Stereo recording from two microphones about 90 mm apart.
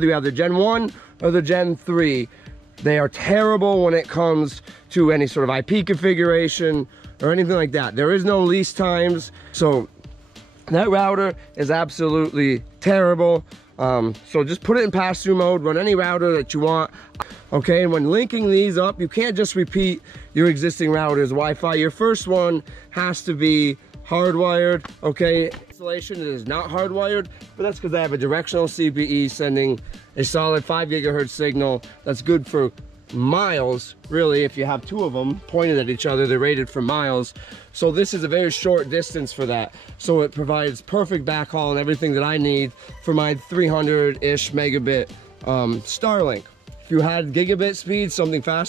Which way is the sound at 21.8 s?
20° left (ahead or behind).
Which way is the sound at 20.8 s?
30° right (ahead or behind).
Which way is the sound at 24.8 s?
15° left (ahead or behind).